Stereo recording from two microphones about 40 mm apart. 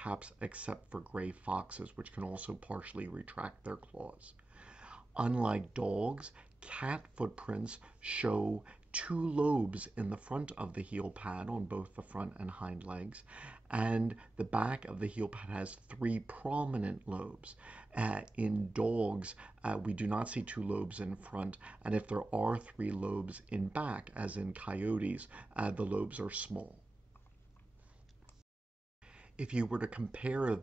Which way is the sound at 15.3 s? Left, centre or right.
Right.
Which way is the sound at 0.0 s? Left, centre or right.
Right.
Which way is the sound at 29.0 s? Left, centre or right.
Right.